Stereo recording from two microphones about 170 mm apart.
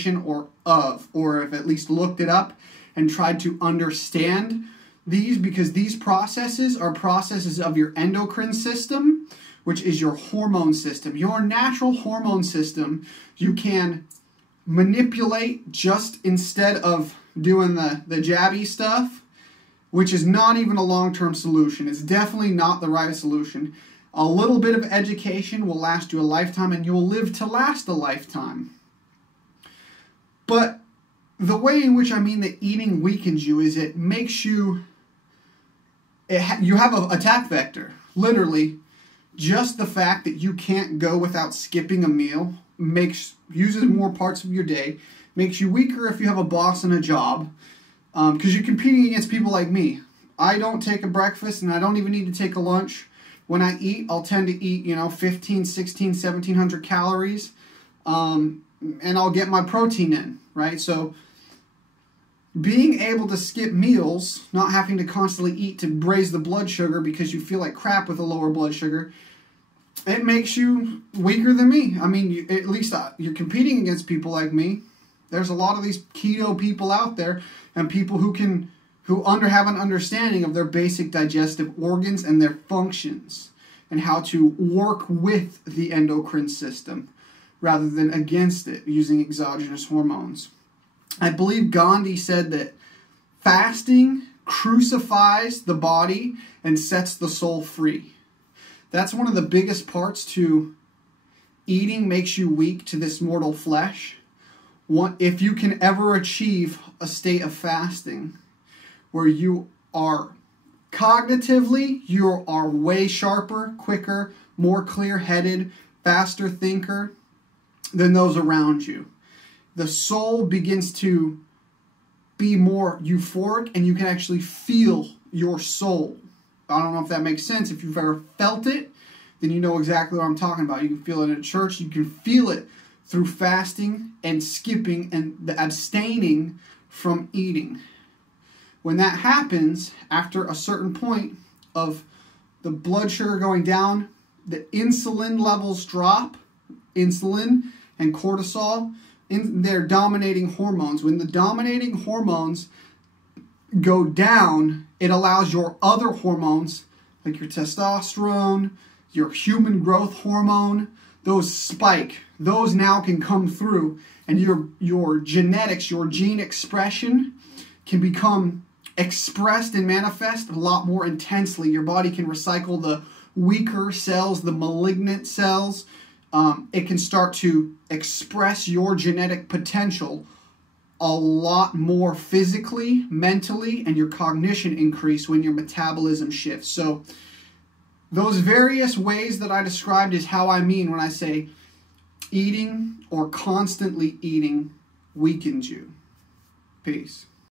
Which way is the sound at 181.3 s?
30° left (ahead or behind).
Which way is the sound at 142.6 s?
30° left (ahead or behind).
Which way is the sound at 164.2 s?
35° left (ahead or behind).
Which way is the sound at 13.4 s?
35° left (ahead or behind).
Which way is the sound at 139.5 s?
30° left (ahead or behind).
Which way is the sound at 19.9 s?
30° left (ahead or behind).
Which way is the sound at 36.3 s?
30° left (ahead or behind).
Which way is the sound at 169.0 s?
30° left (ahead or behind).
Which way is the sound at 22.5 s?
35° left (ahead or behind).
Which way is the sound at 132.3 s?
35° left (ahead or behind).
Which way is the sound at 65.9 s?
30° left (ahead or behind).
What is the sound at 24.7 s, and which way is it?
Speech, 30° left (ahead or behind).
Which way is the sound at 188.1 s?
30° left (ahead or behind).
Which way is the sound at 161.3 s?
35° left (ahead or behind).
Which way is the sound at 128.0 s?
35° left (ahead or behind).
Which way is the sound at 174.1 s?
35° left (ahead or behind).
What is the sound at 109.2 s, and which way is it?
Speech, 30° left (ahead or behind).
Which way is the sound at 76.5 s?
30° left (ahead or behind).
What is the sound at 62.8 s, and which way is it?
Speech, 30° left (ahead or behind).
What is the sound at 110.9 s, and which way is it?
Speech, 30° left (ahead or behind).